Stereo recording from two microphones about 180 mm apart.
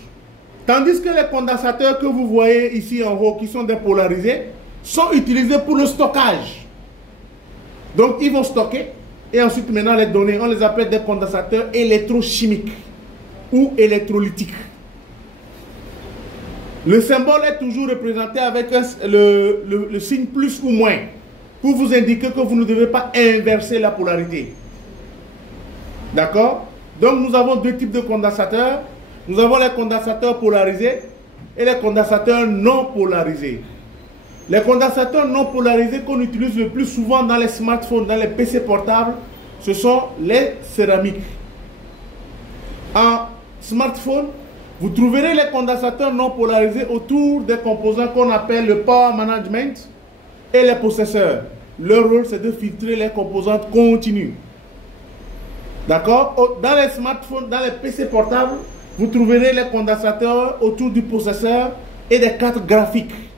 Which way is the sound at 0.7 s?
50° right (ahead or behind).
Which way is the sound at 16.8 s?
45° right (ahead or behind).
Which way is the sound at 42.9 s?
45° right (ahead or behind).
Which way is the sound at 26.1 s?
45° right (ahead or behind).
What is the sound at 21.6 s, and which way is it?
Speech, 50° right (ahead or behind).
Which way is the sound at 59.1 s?
60° right (ahead or behind).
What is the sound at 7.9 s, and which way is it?
A man's voice, 40° right (ahead or behind).